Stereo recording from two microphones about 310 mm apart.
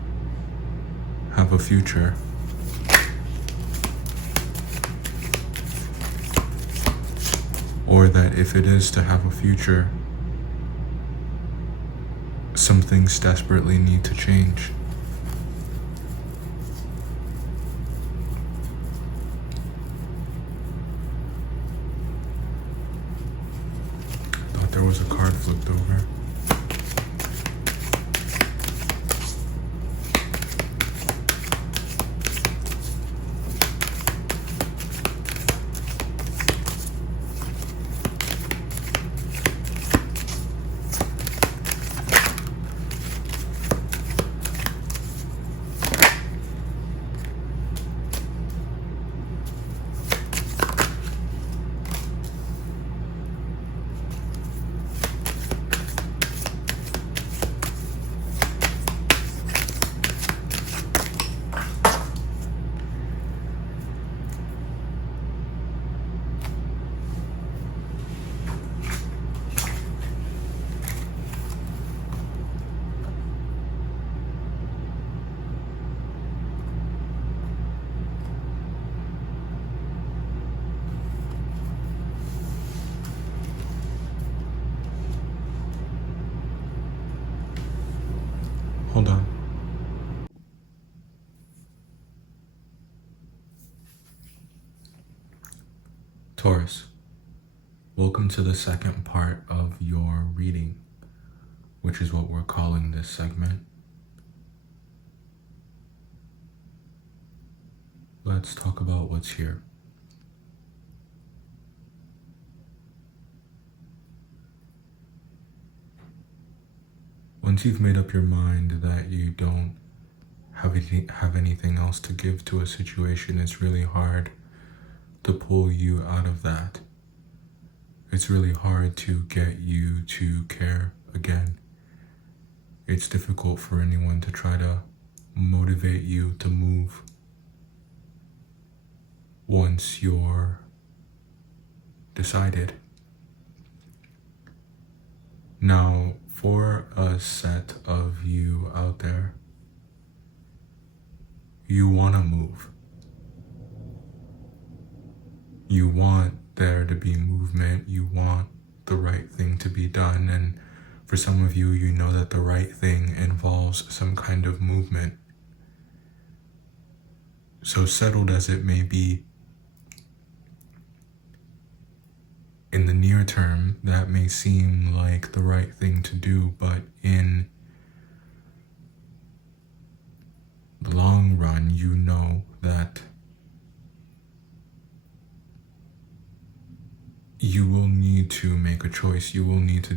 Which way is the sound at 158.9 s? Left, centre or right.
Right.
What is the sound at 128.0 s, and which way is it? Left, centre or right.
Speech, right.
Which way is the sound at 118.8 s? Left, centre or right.
Right.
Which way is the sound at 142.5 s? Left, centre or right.
Right.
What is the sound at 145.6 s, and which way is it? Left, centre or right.
Speech, right.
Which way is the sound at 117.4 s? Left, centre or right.
Right.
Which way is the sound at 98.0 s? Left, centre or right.
Right.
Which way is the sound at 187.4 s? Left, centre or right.
Right.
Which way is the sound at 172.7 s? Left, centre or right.
Right.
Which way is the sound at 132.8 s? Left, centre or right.
Right.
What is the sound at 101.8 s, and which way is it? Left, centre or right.
Speech, right.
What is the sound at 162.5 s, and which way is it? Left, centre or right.
Speech, right.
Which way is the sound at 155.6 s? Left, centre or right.
Right.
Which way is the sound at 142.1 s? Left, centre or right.
Right.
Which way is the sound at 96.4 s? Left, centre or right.
Right.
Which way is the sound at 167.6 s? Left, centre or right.
Right.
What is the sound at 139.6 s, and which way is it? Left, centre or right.
Speech, right.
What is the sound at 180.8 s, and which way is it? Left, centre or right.
Speech, right.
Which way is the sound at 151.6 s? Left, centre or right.
Right.